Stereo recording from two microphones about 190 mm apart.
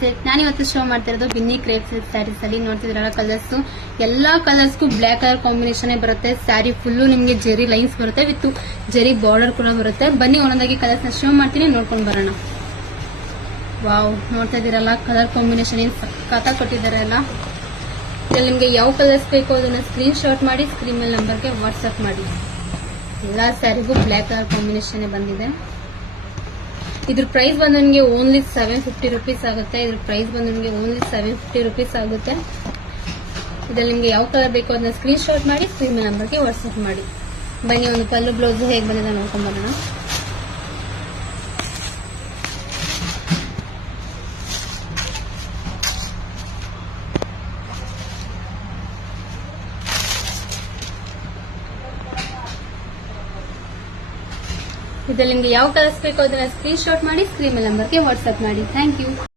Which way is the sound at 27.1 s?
55° right (ahead or behind).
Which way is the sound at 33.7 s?
55° right (ahead or behind).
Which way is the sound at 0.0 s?
65° right (ahead or behind).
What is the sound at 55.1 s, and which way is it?
A woman's voice, 65° right (ahead or behind).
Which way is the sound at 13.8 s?
65° right (ahead or behind).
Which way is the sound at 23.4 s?
60° right (ahead or behind).